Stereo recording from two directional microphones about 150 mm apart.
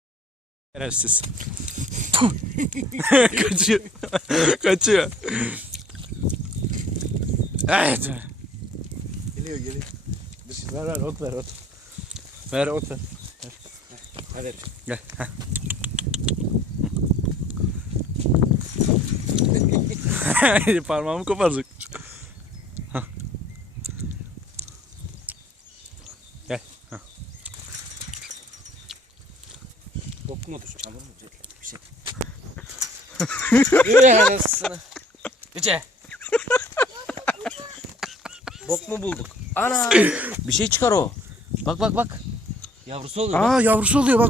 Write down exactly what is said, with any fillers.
Şerefsiz. Kaçıyor. Kaçıyor. Evet. Geliyor geliyor. Dur, ver ver ot ver ot. Ver ot ver. Ver. Hadi gel. Parmağımı koparacak. Gel. Bok mu dur, çamur mu bir şey. Yürü anasını. Gece. Bok mu bulduk? Ana! Bir şey çıkar o. Bak bak bak. Yavrusu oluyor. Aa bak. Yavrusu oluyor bak.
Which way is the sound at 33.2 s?
10° left (ahead or behind).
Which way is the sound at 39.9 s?
10° right (ahead or behind).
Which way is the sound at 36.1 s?
10° left (ahead or behind).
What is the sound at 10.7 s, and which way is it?
Speech, 10° right (ahead or behind).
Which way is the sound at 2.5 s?
55° right (ahead or behind).